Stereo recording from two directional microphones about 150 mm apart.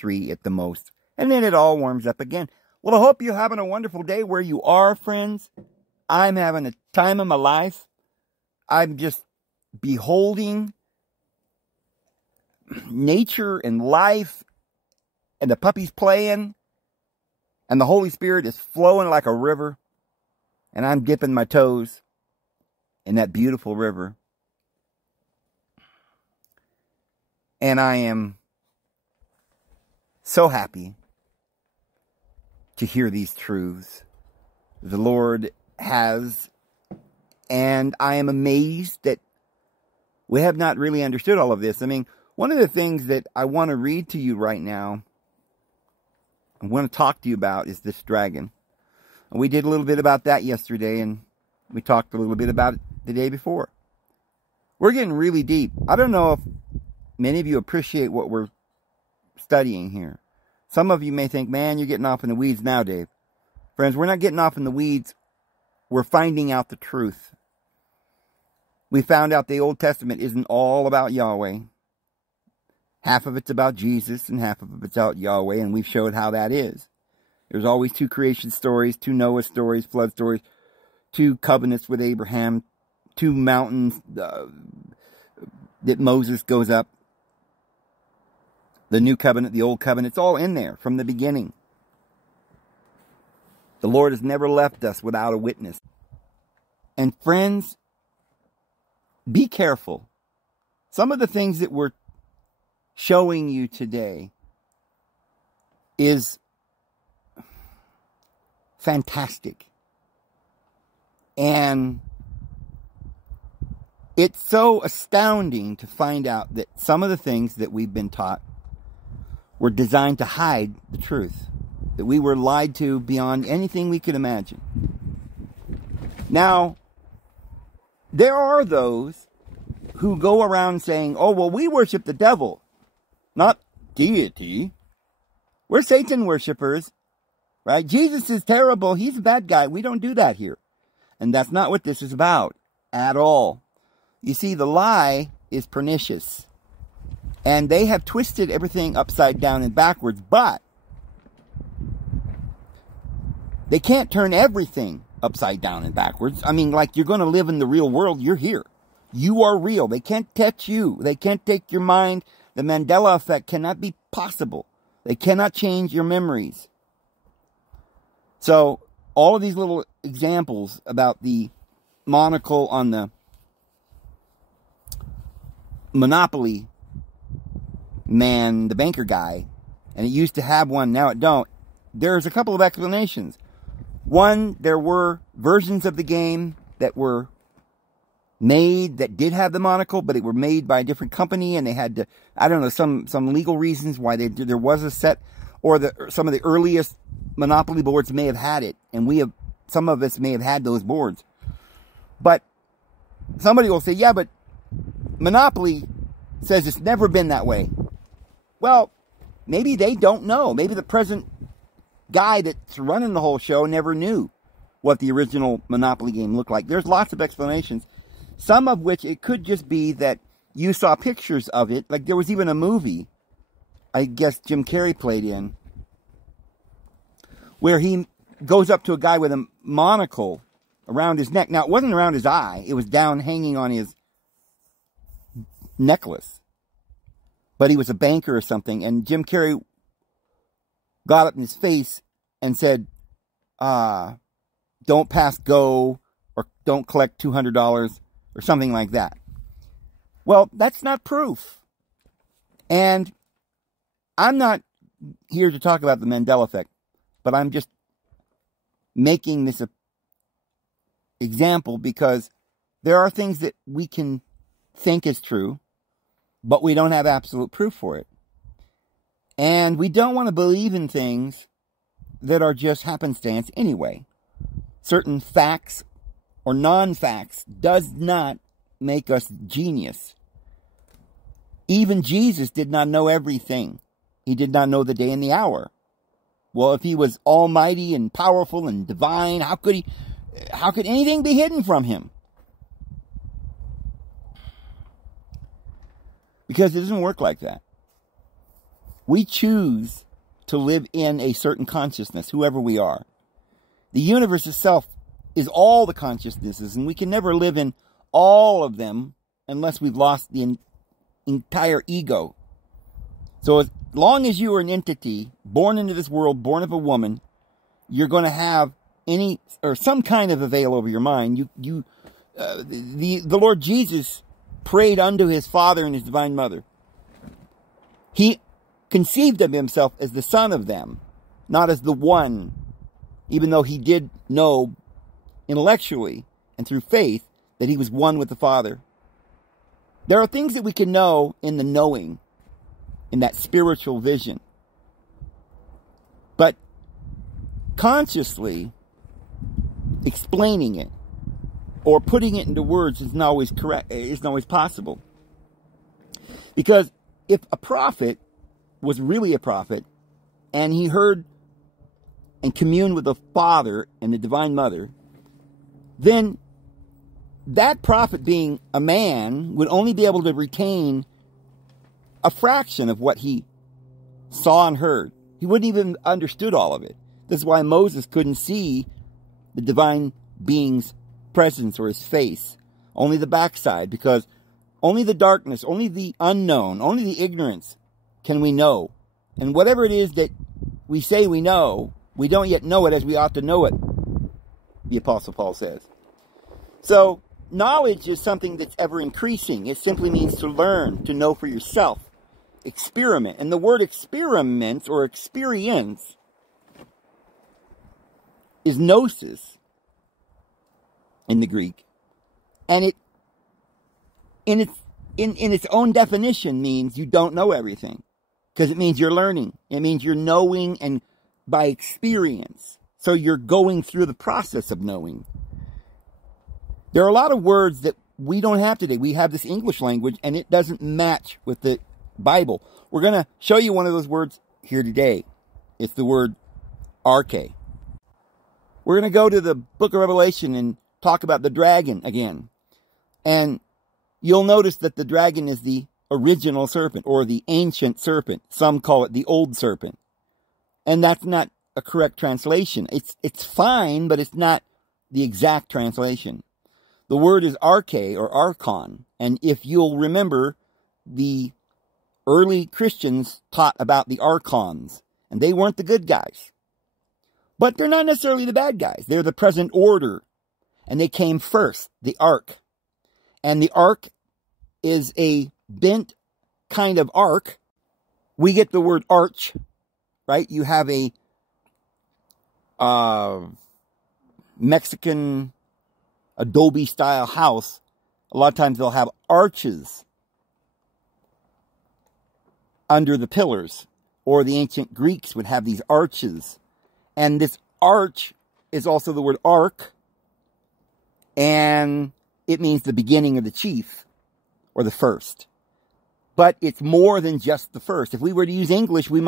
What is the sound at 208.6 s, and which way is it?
Speech, 30° right (ahead or behind).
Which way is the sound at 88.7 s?
30° right (ahead or behind).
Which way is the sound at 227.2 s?
25° right (ahead or behind).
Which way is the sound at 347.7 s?
30° right (ahead or behind).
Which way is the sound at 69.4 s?
20° right (ahead or behind).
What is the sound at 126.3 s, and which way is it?
Speech, 25° right (ahead or behind).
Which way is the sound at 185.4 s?
25° right (ahead or behind).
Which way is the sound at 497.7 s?
30° right (ahead or behind).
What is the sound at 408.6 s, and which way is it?
Speech, 30° right (ahead or behind).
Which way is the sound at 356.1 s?
30° right (ahead or behind).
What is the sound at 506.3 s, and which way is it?
Speech, 15° right (ahead or behind).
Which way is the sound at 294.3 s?
25° right (ahead or behind).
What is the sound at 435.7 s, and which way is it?
Speech, 30° right (ahead or behind).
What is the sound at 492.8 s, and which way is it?
Speech, 20° right (ahead or behind).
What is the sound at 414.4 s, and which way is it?
Speech, 40° right (ahead or behind).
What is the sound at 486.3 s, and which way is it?
Speech, 25° right (ahead or behind).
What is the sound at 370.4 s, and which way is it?
Speech, 35° right (ahead or behind).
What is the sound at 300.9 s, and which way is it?
Speech, 35° right (ahead or behind).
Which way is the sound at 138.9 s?
30° right (ahead or behind).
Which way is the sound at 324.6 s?
40° right (ahead or behind).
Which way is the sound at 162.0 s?
25° right (ahead or behind).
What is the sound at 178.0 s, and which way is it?
Speech, 25° right (ahead or behind).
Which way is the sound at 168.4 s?
25° right (ahead or behind).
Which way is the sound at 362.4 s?
35° right (ahead or behind).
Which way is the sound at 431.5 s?
30° right (ahead or behind).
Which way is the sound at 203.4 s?
20° right (ahead or behind).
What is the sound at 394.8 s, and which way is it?
Speech, 30° right (ahead or behind).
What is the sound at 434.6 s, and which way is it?
Speech, 45° right (ahead or behind).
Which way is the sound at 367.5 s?
40° right (ahead or behind).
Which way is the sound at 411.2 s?
35° right (ahead or behind).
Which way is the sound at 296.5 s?
30° right (ahead or behind).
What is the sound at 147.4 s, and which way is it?
Speech, 25° right (ahead or behind).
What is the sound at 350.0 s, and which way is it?
Speech, 35° right (ahead or behind).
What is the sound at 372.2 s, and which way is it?
Speech, 35° right (ahead or behind).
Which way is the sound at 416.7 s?
25° right (ahead or behind).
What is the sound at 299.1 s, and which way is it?
Speech, 30° right (ahead or behind).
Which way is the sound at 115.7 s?
25° right (ahead or behind).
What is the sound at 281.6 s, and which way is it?
Speech, 40° right (ahead or behind).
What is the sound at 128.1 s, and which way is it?
Speech, 25° right (ahead or behind).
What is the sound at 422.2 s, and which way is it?
Speech, 30° right (ahead or behind).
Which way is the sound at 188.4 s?
30° right (ahead or behind).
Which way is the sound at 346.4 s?
30° right (ahead or behind).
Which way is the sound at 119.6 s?
25° right (ahead or behind).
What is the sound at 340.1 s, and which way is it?
Speech, 30° right (ahead or behind).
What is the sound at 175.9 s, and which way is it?
Speech, 25° right (ahead or behind).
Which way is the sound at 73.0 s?
30° right (ahead or behind).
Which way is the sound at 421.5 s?
40° right (ahead or behind).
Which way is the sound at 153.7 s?
30° right (ahead or behind).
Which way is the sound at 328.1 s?
35° right (ahead or behind).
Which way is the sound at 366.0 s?
30° right (ahead or behind).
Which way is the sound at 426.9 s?
30° right (ahead or behind).